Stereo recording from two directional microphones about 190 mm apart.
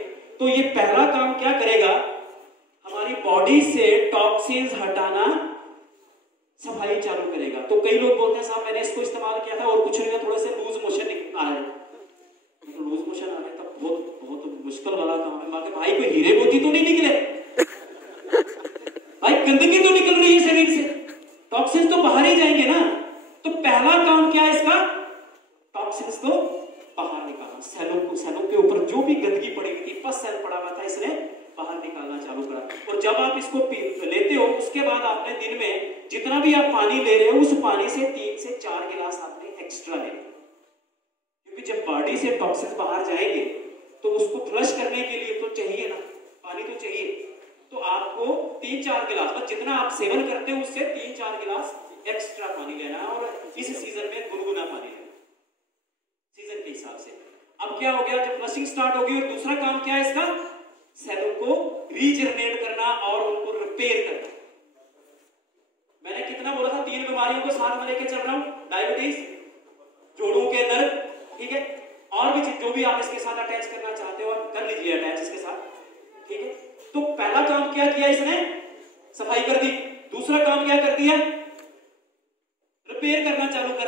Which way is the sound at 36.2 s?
20° right (ahead or behind).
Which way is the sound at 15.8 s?
25° right (ahead or behind).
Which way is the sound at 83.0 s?
25° right (ahead or behind).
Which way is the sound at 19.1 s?
25° right (ahead or behind).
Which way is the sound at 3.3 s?
25° right (ahead or behind).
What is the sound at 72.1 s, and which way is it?
Speech, 25° right (ahead or behind).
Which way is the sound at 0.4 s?
25° right (ahead or behind).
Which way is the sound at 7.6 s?
25° right (ahead or behind).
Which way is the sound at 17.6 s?
15° right (ahead or behind).